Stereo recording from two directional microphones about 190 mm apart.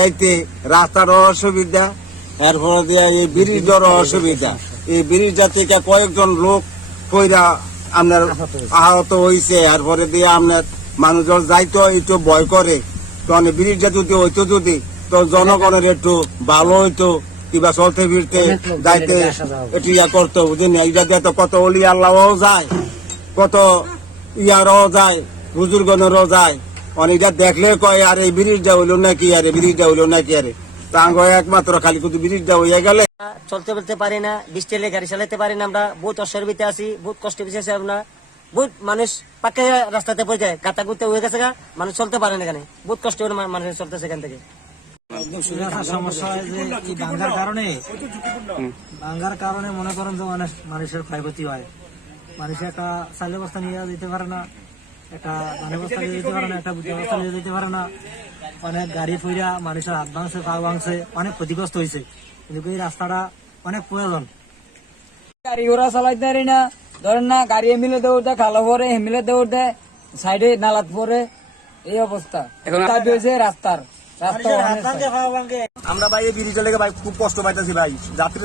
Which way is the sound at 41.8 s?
Centre (ahead or behind).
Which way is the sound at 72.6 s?
10° right (ahead or behind).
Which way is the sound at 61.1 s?
20° left (ahead or behind).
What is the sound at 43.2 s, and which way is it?
Speech, centre (ahead or behind).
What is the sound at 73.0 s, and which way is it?
A man's voice, 10° left (ahead or behind).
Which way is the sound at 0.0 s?
25° left (ahead or behind).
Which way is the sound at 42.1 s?
25° left (ahead or behind).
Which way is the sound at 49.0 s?
20° left (ahead or behind).